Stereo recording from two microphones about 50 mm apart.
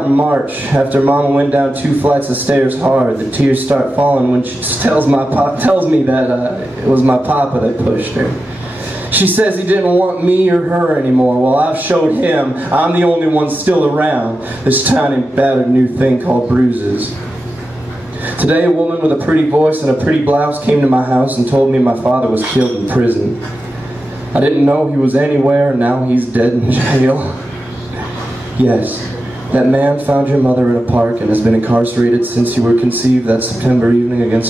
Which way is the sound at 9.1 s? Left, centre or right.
Right.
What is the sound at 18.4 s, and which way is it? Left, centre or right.
A man's voice, right.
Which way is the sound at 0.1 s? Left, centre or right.
Right.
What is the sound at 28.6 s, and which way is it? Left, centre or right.
A man's voice, right.